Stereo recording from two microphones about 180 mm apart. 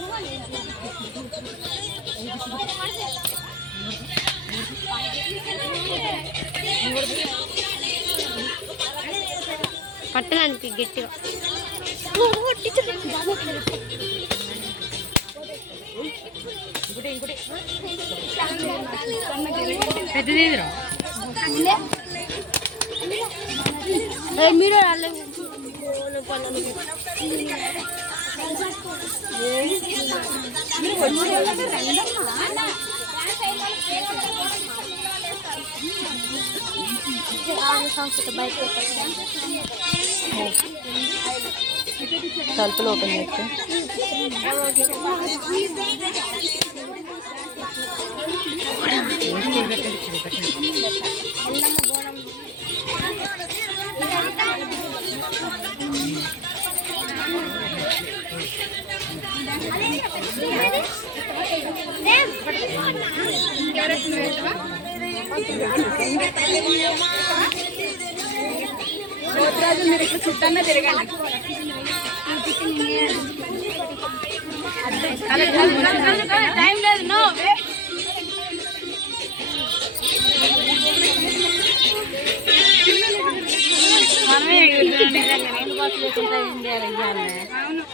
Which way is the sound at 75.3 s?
15° left (ahead or behind).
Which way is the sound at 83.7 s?
30° right (ahead or behind).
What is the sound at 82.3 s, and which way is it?
Music, 90° right.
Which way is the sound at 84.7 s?
30° right (ahead or behind).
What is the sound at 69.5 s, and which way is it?
Speech, 50° left (ahead or behind).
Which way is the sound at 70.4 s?
55° left (ahead or behind).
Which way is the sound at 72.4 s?
25° right (ahead or behind).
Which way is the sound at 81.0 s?
65° right (ahead or behind).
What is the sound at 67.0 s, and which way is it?
Music, 70° left (ahead or behind).